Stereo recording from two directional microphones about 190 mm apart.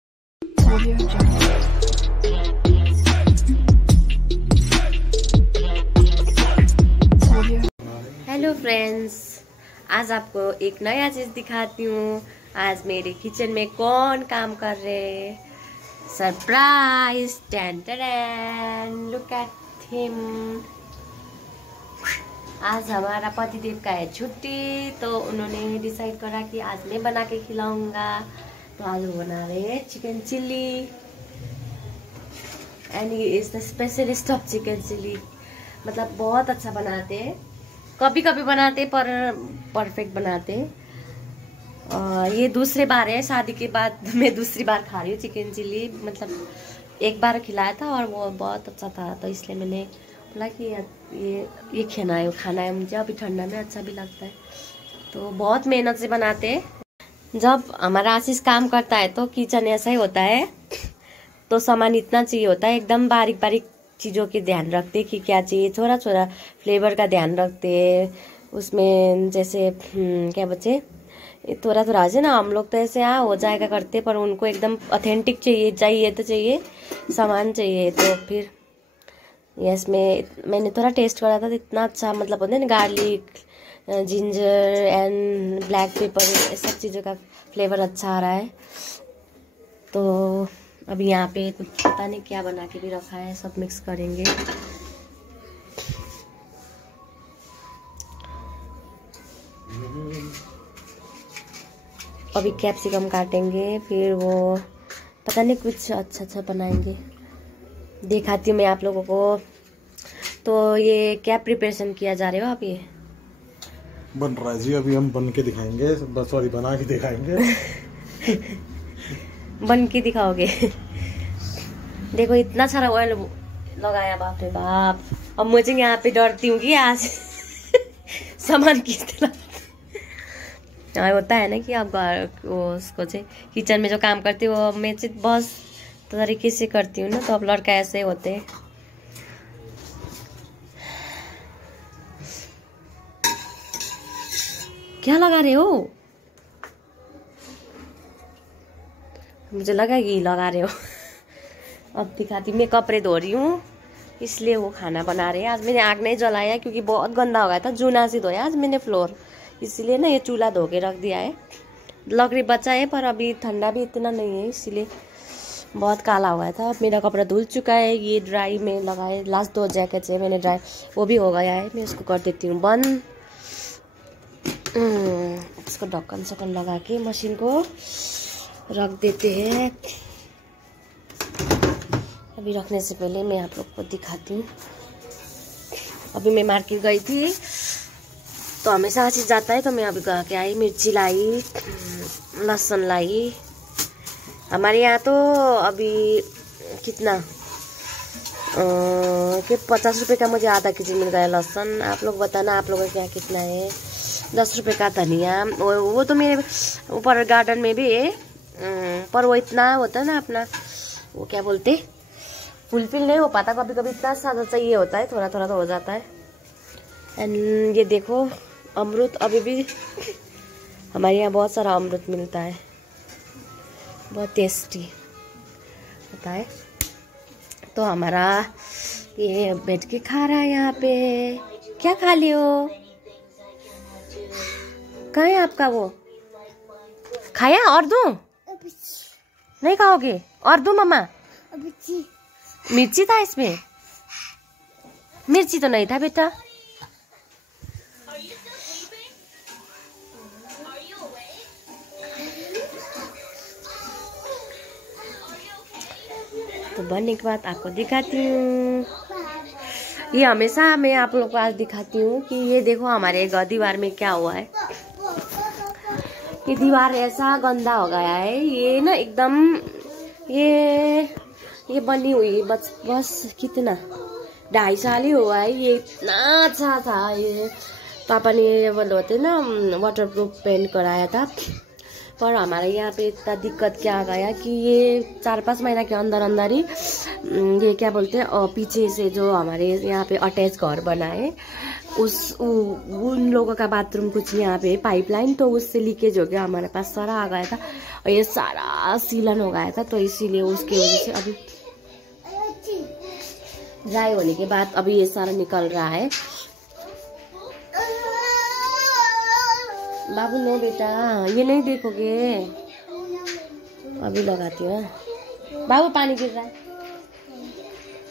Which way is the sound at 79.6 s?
10° right (ahead or behind).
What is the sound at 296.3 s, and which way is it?
A woman's voice, 10° right (ahead or behind).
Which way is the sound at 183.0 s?
25° right (ahead or behind).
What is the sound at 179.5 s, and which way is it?
Speech, 35° right (ahead or behind).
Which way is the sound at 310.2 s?
20° right (ahead or behind).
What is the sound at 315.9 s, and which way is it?
Speech, 20° right (ahead or behind).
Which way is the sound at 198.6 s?
15° right (ahead or behind).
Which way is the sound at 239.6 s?
10° right (ahead or behind).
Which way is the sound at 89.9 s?
15° right (ahead or behind).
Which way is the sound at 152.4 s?
30° right (ahead or behind).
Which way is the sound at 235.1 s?
15° right (ahead or behind).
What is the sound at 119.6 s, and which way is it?
A woman's voice, 10° right (ahead or behind).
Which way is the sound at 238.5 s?
20° right (ahead or behind).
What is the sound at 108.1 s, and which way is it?
Speech, 15° right (ahead or behind).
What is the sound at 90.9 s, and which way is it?
Speech, 10° right (ahead or behind).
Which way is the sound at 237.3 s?
5° right (ahead or behind).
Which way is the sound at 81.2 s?
5° right (ahead or behind).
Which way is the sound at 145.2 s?
35° right (ahead or behind).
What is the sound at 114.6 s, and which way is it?
A man's voice, 15° left (ahead or behind).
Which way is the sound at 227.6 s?
15° right (ahead or behind).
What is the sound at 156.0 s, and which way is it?
A woman's voice, centre (ahead or behind).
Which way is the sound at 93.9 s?
15° right (ahead or behind).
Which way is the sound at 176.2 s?
35° right (ahead or behind).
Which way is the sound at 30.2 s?
15° left (ahead or behind).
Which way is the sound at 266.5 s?
15° right (ahead or behind).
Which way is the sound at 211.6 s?
40° right (ahead or behind).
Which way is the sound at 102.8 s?
15° right (ahead or behind).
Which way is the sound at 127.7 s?
Centre (ahead or behind).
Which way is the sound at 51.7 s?
Centre (ahead or behind).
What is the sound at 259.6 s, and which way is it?
A woman's voice, 15° right (ahead or behind).